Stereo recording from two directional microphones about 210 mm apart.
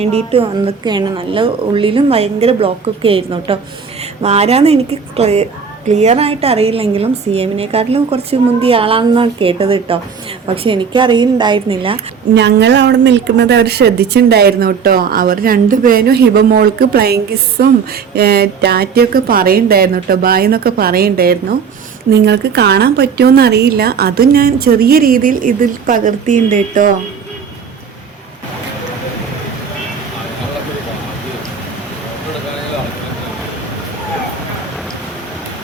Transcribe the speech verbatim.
വേണ്ടിയിട്ട് വന്നൊക്കെയാണ്. നല്ല ഉള്ളിലും ഭയങ്കര ബ്ലോക്കൊക്കെ ആയിരുന്നു കേട്ടോ. ആരാന്ന് എനിക്ക് ക്ലിയർ ആയിട്ട് അറിയില്ലെങ്കിലും സി എമ്മിനെക്കാട്ടിലും കുറച്ച് മുന്തിയ ആളാണെന്നാണ് കേട്ടത് കേട്ടോ. പക്ഷെ എനിക്കറിയുന്നുണ്ടായിരുന്നില്ല. ഞങ്ങൾ അവിടെ നിൽക്കുന്നത് അവർ ശ്രദ്ധിച്ചിട്ടുണ്ടായിരുന്നു കേട്ടോ. അവർ രണ്ടുപേരും ഹിബമോൾക്ക് ഫ്ലൈയിങ് കിസ്സും ടാറ്റയൊക്കെ പറയുന്നുണ്ടായിരുന്നു കേട്ടോ, ബായ് എന്നൊക്കെ പറയുന്നുണ്ടായിരുന്നു. നിങ്ങൾക്ക് കാണാൻ പറ്റുമോയെന്ന് അറിയില്ല, അതും ഞാൻ ചെറിയ രീതിയിൽ ഇതിൽ പകർത്തിയിട്ടുണ്ട് കേട്ടോ.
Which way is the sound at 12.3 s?
55° right (ahead or behind).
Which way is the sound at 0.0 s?
30° right (ahead or behind).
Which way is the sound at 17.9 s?
50° right (ahead or behind).